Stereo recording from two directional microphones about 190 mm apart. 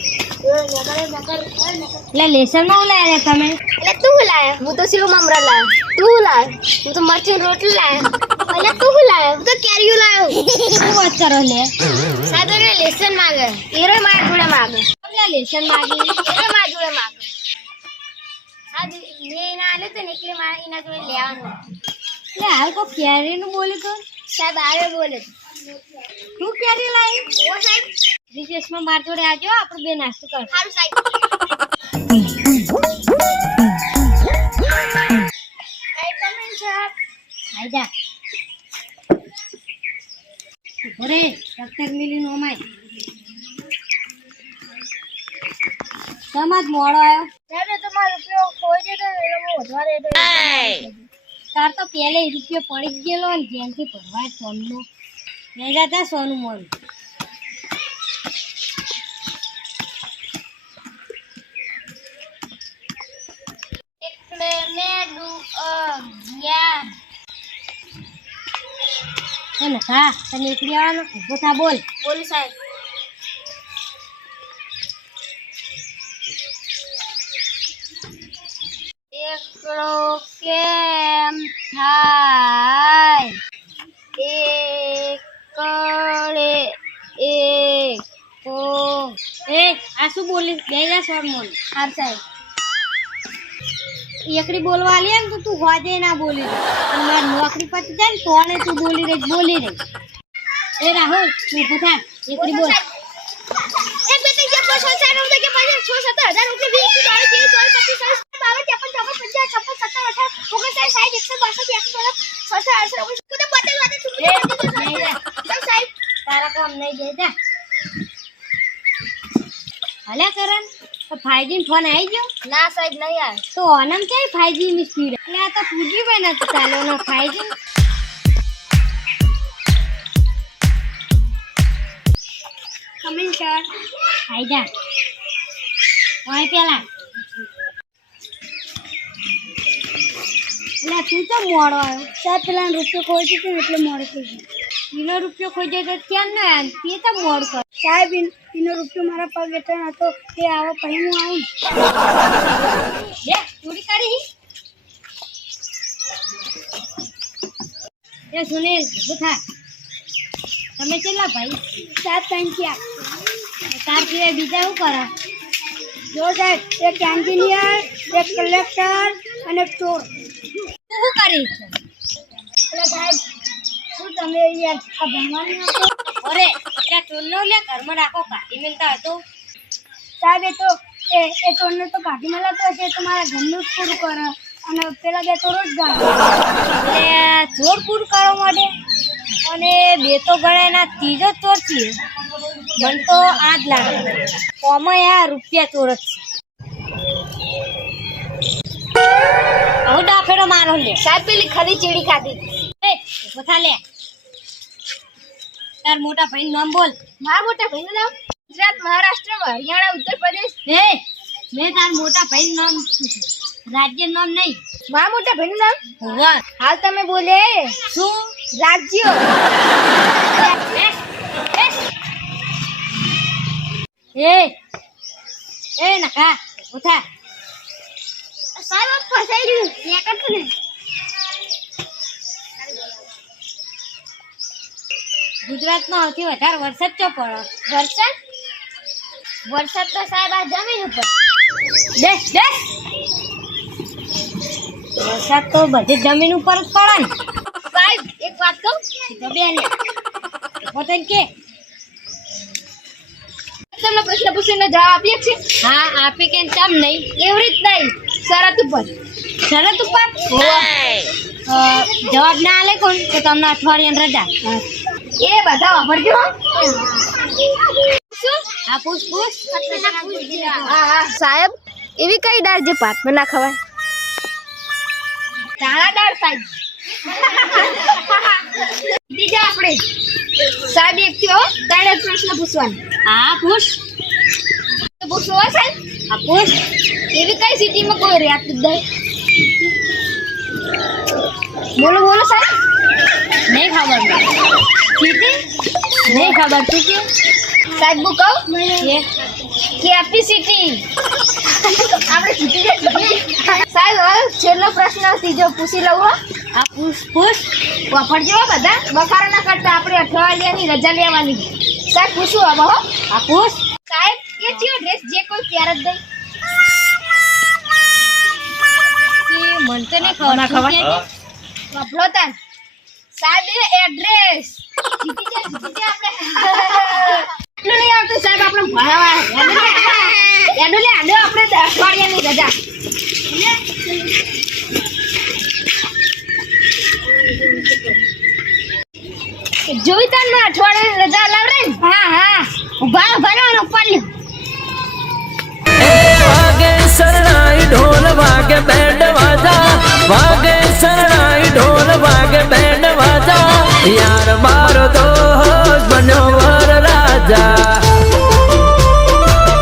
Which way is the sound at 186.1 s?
5° left (ahead or behind).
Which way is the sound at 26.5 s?
30° right (ahead or behind).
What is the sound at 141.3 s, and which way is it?
Speech, 15° right (ahead or behind).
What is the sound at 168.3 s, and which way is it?
Speech, 5° right (ahead or behind).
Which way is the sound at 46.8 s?
20° right (ahead or behind).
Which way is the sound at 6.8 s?
35° right (ahead or behind).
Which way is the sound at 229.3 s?
10° right (ahead or behind).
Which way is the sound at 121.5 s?
20° right (ahead or behind).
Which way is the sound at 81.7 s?
10° right (ahead or behind).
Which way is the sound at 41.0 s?
35° right (ahead or behind).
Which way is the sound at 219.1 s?
Centre (ahead or behind).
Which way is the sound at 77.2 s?
55° right (ahead or behind).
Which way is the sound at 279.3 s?
Centre (ahead or behind).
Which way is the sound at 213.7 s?
35° right (ahead or behind).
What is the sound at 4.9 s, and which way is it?
Speech, 30° right (ahead or behind).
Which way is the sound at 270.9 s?
15° right (ahead or behind).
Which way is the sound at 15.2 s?
20° right (ahead or behind).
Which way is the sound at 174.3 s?
5° left (ahead or behind).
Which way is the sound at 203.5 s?
25° right (ahead or behind).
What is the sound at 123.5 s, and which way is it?
Speech, 15° right (ahead or behind).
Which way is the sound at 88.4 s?
10° right (ahead or behind).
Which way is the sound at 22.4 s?
30° right (ahead or behind).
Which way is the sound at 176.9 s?
25° right (ahead or behind).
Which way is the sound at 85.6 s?
15° right (ahead or behind).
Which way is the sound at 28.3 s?
20° right (ahead or behind).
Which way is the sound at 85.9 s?
10° right (ahead or behind).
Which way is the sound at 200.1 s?
25° right (ahead or behind).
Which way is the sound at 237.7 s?
15° right (ahead or behind).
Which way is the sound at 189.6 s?
15° right (ahead or behind).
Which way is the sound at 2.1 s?
40° right (ahead or behind).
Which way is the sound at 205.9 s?
25° right (ahead or behind).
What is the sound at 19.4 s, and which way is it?
Child singing, 5° right (ahead or behind).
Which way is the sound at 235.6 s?
30° right (ahead or behind).